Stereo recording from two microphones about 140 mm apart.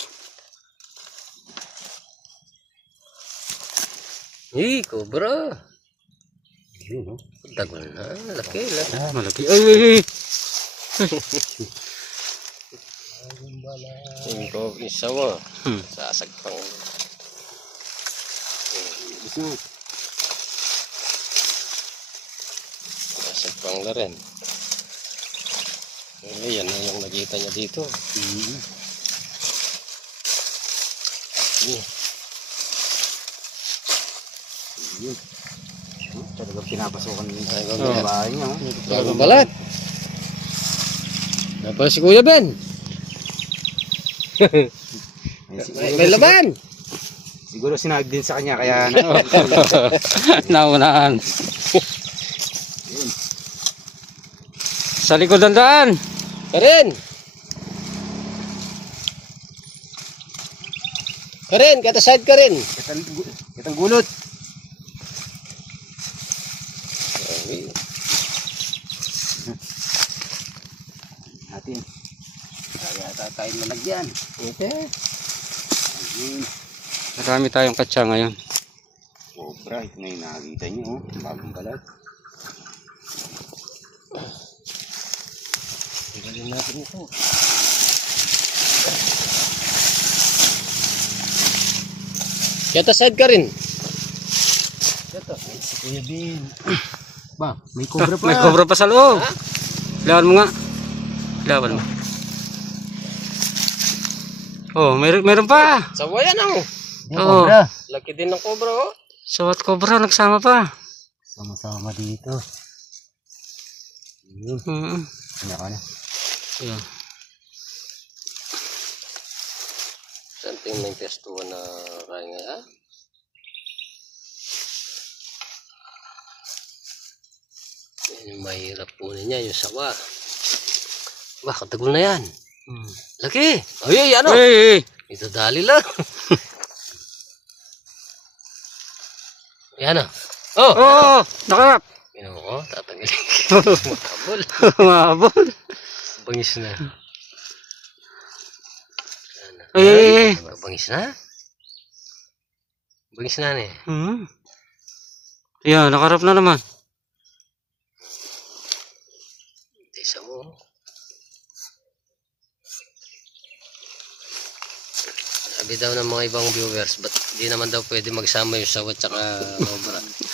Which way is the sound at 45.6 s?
85° left.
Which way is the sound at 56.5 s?
45° left (ahead or behind).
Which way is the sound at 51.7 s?
35° left (ahead or behind).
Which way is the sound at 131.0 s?
15° left (ahead or behind).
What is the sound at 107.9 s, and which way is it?
Speech, 20° left (ahead or behind).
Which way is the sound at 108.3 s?
5° left (ahead or behind).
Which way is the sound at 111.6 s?
5° left (ahead or behind).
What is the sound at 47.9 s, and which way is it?
Speech, 15° right (ahead or behind).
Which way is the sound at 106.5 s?
Centre (ahead or behind).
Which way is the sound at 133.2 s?
20° left (ahead or behind).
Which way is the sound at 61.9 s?
35° left (ahead or behind).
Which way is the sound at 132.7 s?
5° right (ahead or behind).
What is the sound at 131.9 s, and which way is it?
Speech, 25° left (ahead or behind).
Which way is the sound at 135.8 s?
Centre (ahead or behind).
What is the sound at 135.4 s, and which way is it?
Speech, 20° left (ahead or behind).